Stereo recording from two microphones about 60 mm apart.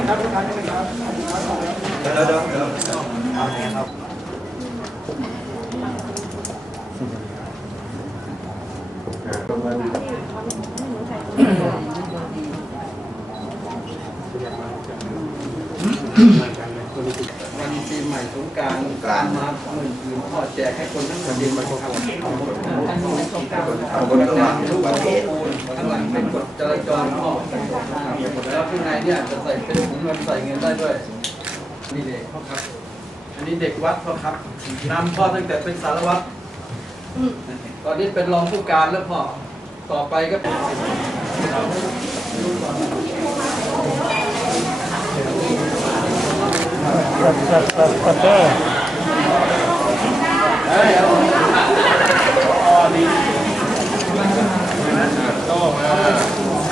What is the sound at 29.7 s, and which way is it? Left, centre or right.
Speech, centre.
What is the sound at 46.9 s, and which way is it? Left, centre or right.
Speech, centre.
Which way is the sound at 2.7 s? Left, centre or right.
Centre.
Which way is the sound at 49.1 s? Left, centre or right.
Centre.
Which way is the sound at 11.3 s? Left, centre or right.
Centre.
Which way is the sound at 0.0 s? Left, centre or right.
Centre.